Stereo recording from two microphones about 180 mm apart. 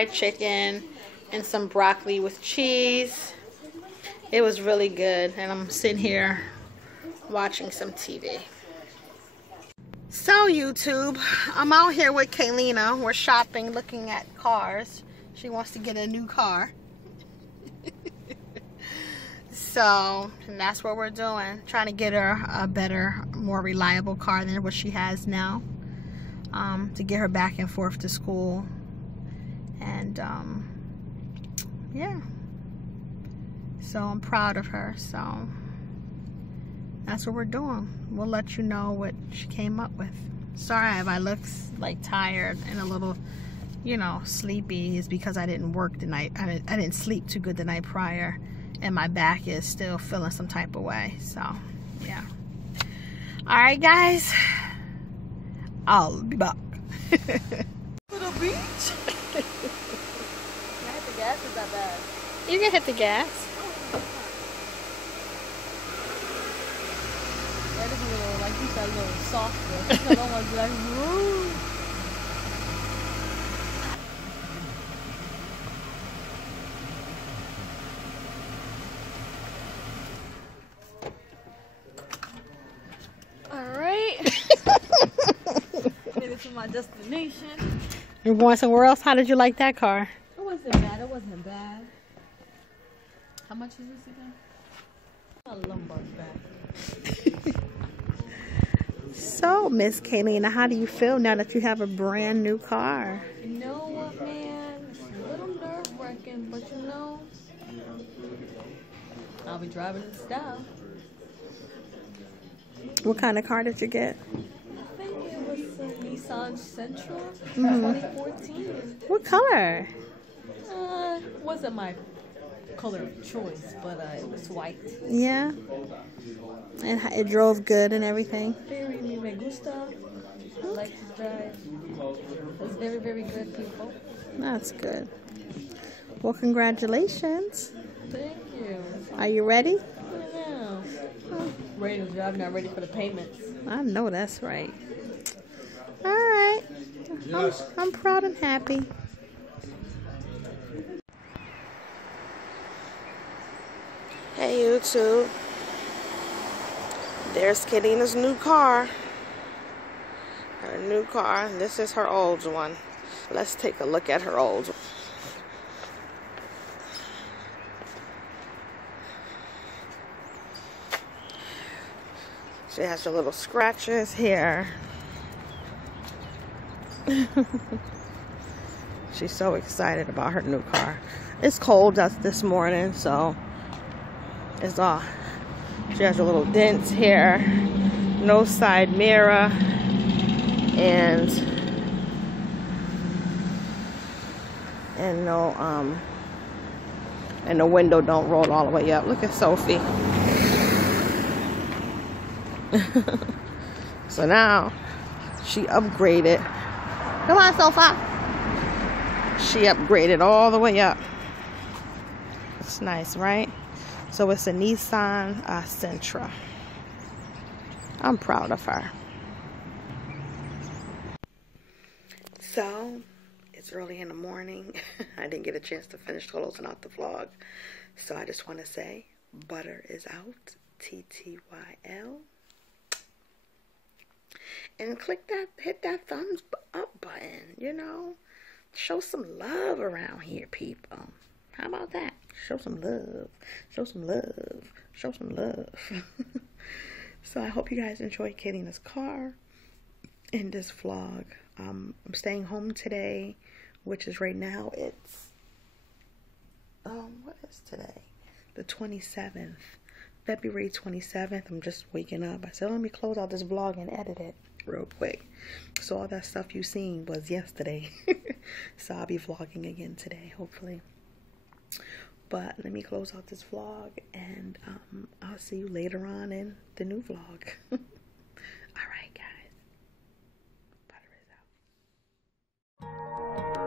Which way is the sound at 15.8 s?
25° left (ahead or behind).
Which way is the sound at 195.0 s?
15° right (ahead or behind).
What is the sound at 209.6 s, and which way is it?
Speech, 5° left (ahead or behind).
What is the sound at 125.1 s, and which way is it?
Speech, 15° right (ahead or behind).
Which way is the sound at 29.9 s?
10° right (ahead or behind).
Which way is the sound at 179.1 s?
Centre (ahead or behind).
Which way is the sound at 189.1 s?
5° right (ahead or behind).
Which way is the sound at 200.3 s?
60° right (ahead or behind).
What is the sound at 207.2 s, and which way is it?
Speech, 15° right (ahead or behind).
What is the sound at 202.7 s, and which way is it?
Speech, 5° right (ahead or behind).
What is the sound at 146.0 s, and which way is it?
A child's voice, 20° right (ahead or behind).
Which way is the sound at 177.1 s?
5° right (ahead or behind).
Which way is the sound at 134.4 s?
20° right (ahead or behind).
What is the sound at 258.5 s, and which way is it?
Speech, 5° right (ahead or behind).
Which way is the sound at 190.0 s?
65° left (ahead or behind).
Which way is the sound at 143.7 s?
15° right (ahead or behind).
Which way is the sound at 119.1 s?
20° right (ahead or behind).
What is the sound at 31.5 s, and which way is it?
Vehicle, 10° right (ahead or behind).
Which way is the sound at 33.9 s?
10° right (ahead or behind).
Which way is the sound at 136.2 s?
15° right (ahead or behind).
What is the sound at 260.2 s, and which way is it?
Speech, 5° right (ahead or behind).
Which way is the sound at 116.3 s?
Centre (ahead or behind).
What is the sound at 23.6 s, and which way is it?
Speech, 5° right (ahead or behind).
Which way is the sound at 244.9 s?
5° right (ahead or behind).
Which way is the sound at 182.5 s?
Centre (ahead or behind).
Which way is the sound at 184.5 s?
30° right (ahead or behind).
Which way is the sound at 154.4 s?
Centre (ahead or behind).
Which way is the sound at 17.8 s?
20° left (ahead or behind).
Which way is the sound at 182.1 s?
30° right (ahead or behind).